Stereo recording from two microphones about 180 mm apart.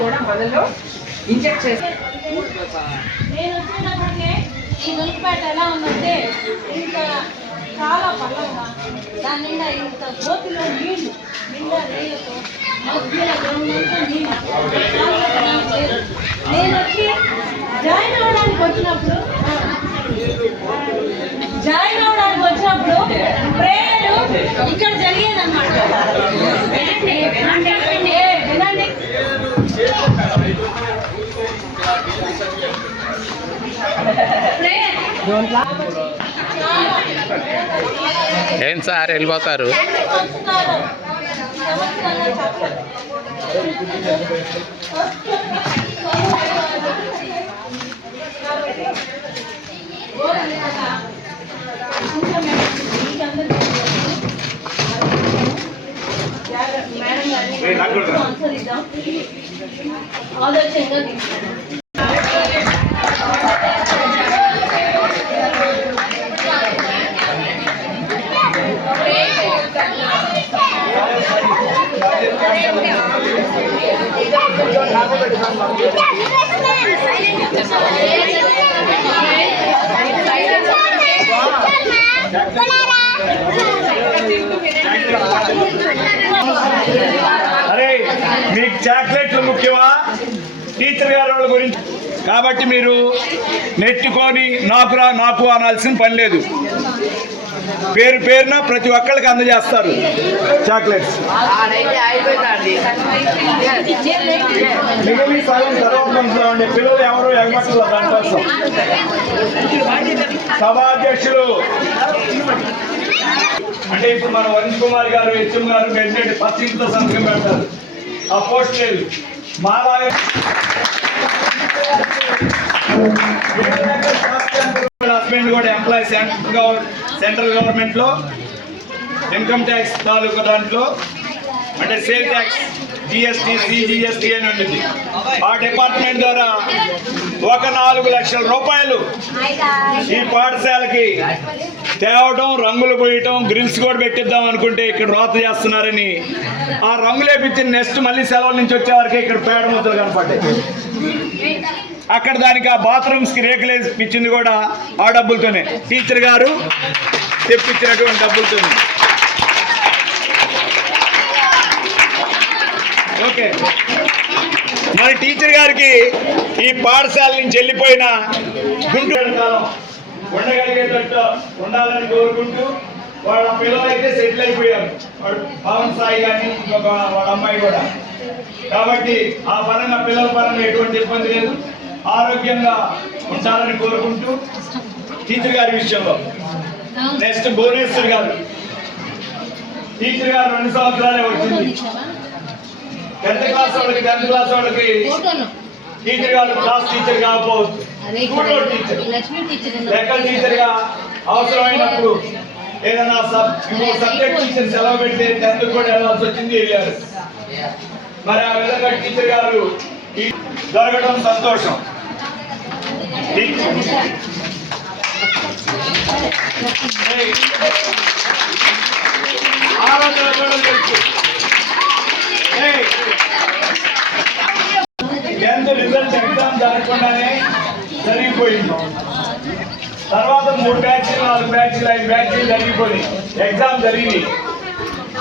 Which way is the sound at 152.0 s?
65° right (ahead or behind).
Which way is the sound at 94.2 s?
85° right.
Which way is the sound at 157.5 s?
85° right.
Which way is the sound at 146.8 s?
90° right.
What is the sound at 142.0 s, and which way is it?
A man's voice, 65° right (ahead or behind).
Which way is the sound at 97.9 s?
70° right (ahead or behind).